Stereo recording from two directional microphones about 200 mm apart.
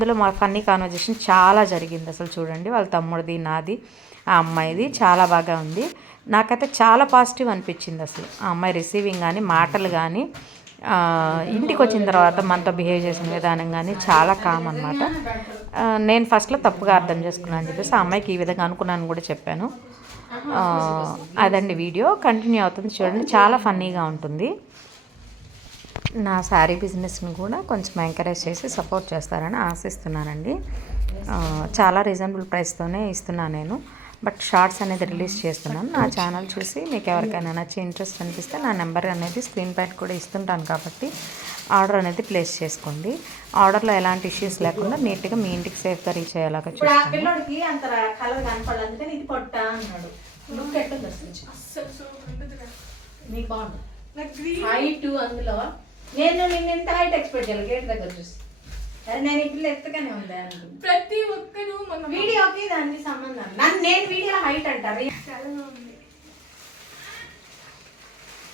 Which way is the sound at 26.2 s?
20° right (ahead or behind).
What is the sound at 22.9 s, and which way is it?
A woman's voice, 5° right (ahead or behind).